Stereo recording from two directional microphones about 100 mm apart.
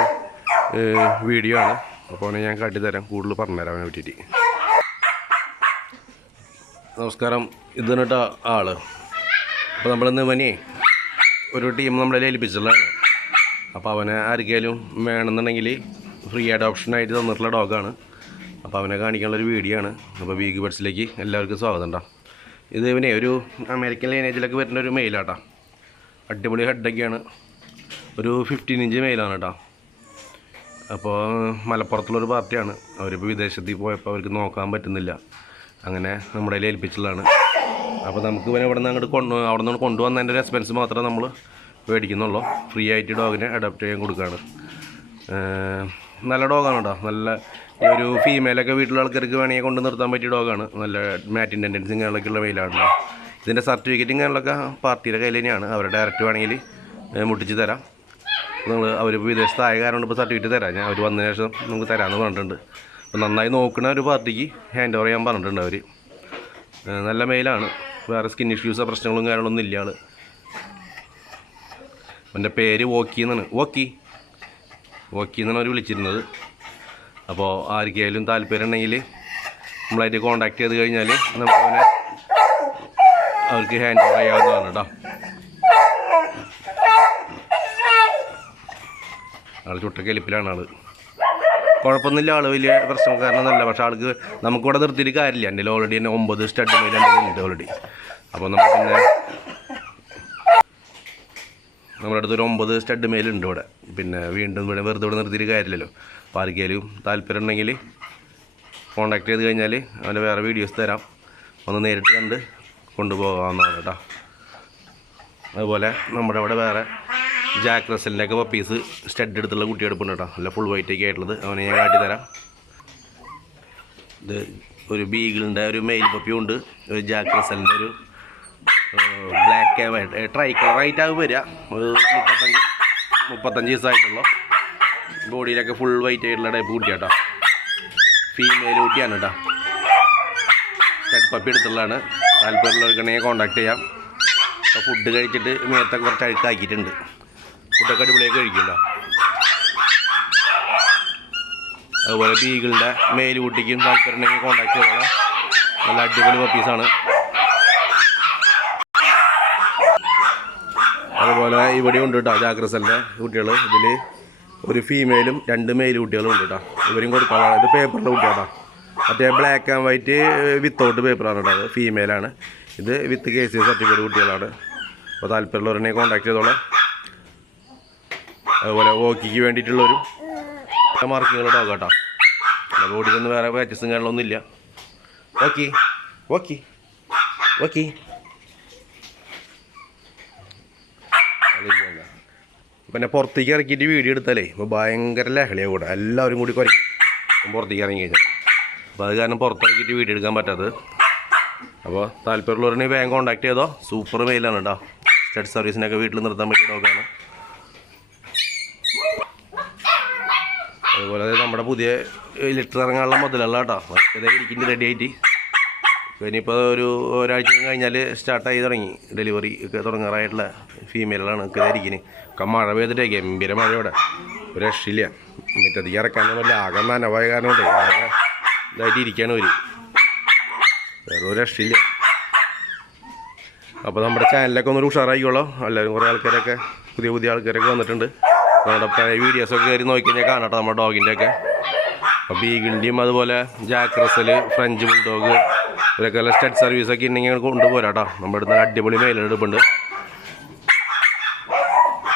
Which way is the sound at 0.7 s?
20° right (ahead or behind).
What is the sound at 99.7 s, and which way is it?
Dog, centre (ahead or behind).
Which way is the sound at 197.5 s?
20° right (ahead or behind).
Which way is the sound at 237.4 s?
15° right (ahead or behind).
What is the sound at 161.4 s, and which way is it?
Speech, 15° right (ahead or behind).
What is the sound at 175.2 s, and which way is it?
Speech, 30° right (ahead or behind).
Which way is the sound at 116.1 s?
20° right (ahead or behind).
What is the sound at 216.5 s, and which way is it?
Speech, 20° right (ahead or behind).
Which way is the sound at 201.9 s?
15° right (ahead or behind).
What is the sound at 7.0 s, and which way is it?
Speech, 40° right (ahead or behind).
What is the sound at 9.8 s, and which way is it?
A man's voice, 25° right (ahead or behind).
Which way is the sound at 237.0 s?
25° right (ahead or behind).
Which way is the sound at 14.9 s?
Centre (ahead or behind).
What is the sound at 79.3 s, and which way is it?
Rub, 5° right (ahead or behind).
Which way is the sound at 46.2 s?
15° right (ahead or behind).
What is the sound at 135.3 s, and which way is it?
Speech, 20° right (ahead or behind).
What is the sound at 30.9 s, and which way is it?
Speech, 10° right (ahead or behind).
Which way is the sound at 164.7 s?
30° right (ahead or behind).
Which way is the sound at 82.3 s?
5° left (ahead or behind).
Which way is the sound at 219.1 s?
20° right (ahead or behind).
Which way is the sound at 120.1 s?
15° right (ahead or behind).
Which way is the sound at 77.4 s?
15° right (ahead or behind).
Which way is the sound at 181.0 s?
5° right (ahead or behind).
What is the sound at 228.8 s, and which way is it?
A man's voice, 15° right (ahead or behind).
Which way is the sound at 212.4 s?
20° right (ahead or behind).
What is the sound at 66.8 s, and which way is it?
Speech, 10° right (ahead or behind).